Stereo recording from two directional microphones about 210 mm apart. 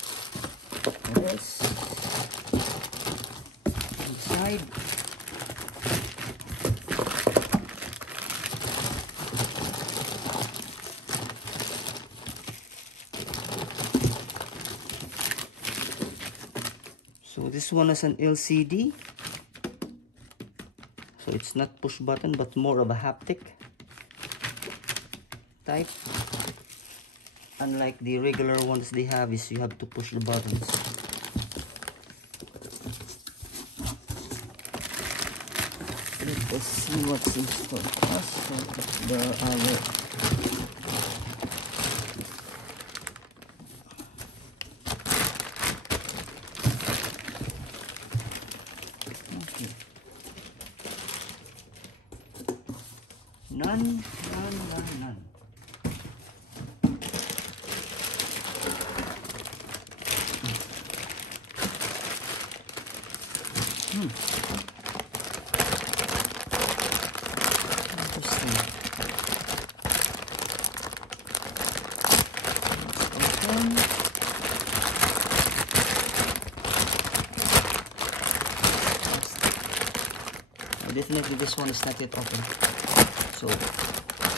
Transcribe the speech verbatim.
This inside. So this one is an L C D. So it's not push button but more of a haptic type. Unlike the regular ones they have is you have to push the buttons. Let's see what's in store for us. So there are our None, none, none, none. Hmm. Interesting. Let's open. Definitely this one is not yet open. So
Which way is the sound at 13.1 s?
20° left (ahead or behind).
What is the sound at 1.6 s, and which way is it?
Crushing, 20° left (ahead or behind).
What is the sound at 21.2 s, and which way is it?
Speech, 40° left (ahead or behind).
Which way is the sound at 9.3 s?
20° left (ahead or behind).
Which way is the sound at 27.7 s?
50° left (ahead or behind).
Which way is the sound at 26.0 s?
20° left (ahead or behind).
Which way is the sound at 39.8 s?
20° left (ahead or behind).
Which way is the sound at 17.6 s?
40° left (ahead or behind).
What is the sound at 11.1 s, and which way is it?
Pigeon, 20° left (ahead or behind).